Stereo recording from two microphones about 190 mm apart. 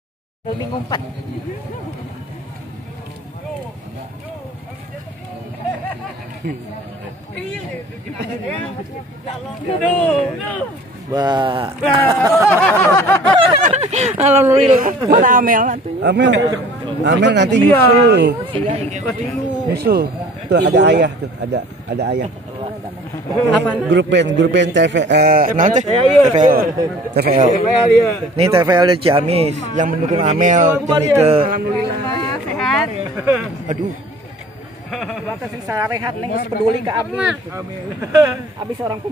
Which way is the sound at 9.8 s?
5° left (ahead or behind).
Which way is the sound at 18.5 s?
35° right (ahead or behind).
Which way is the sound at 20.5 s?
60° right (ahead or behind).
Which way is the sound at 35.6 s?
15° right (ahead or behind).